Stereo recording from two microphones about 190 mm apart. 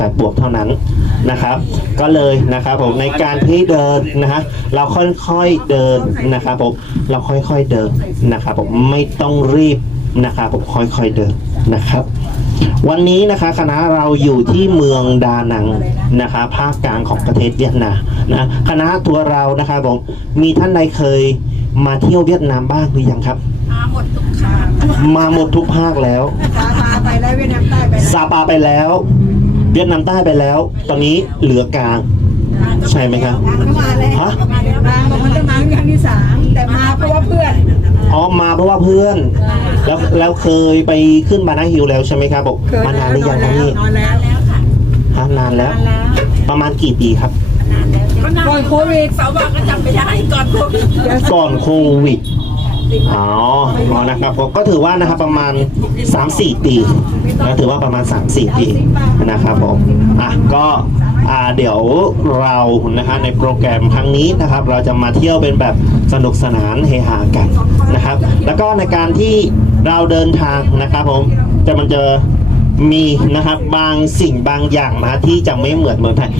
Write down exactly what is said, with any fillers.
บวกเท่านั้นนะครับก็เลยนะครับผมในการที่เดินนะฮะเราค่อยๆเดินนะครับผมเราค่อยๆเดินนะครับผมไม่ต้องรีบนะครับผมค่อยๆเดินนะครับวันนี้นะคะคณะเราอยู่ที่เมืองดานังนะคะภาคกลางของประเทศเวียดนามนะคณะตัวเรานะครับผมมีท่านใดเคยมาเที่ยวเวียดนามบ้างหรือยังครับมาหมดทุกภาคมาหมดทุกภาคแล้วซาปาไปแล้วเวียดนามใต้ไปซาปาไปแล้วเวียดนามใต้ไปแล้วตอนนี้เหลือกลางใช่ไหมครับฮะมาแล้วมามันจะมาครั้งที่สามแต่มาเพราะว่าเพื่อนอ๋อมาเพราะว่าเพื่อนแล้วแล้วเคยไปขึ้นบานาฮิลแล้วใช่ไหมครับบอกมานานหรือยังครับนี่นานแล้วค่ะฮะนานแล้วประมาณกี่ปีครับก่อนโควิดสาวบ้านก็จำไม่ได้ก่อนโควิดก่อนโควิดอ๋อนะครับก็ถือว่านะครับประมาณ สามสี่ ปีนะถือว่าประมาณ สามสี่ ปีนะครับผมอ่ะก็อ่าเดี๋ยวเรานะฮะในโปรแกรมครั้งนี้นะครับเราจะมาเที่ยวเป็นแบบสนุกสนานเฮฮากันนะครับแล้วก็ในการที่เราเดินทางนะครับผมจะมันจะมีนะครับบางสิ่งบางอย่างนะที่จะไม่เหมือนเมืองไทย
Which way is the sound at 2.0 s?
30° left (ahead or behind).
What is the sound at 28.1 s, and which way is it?
Speech, 35° left (ahead or behind).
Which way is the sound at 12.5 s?
35° left (ahead or behind).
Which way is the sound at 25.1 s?
35° left (ahead or behind).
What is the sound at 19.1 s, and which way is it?
Speech, 35° left (ahead or behind).